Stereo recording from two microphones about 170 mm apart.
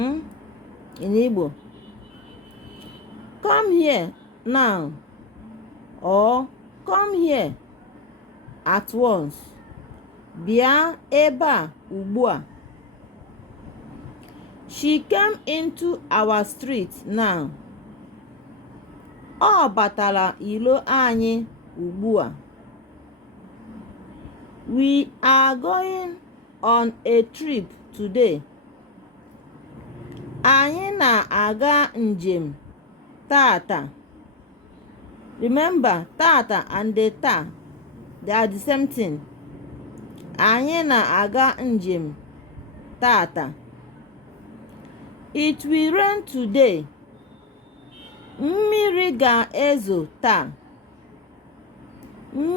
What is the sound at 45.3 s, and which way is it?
Speech, 35° left (ahead or behind).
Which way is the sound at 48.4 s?
25° left (ahead or behind).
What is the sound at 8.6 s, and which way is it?
Speech, 35° left (ahead or behind).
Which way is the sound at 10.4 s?
35° left (ahead or behind).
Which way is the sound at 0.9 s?
30° left (ahead or behind).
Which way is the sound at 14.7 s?
35° left (ahead or behind).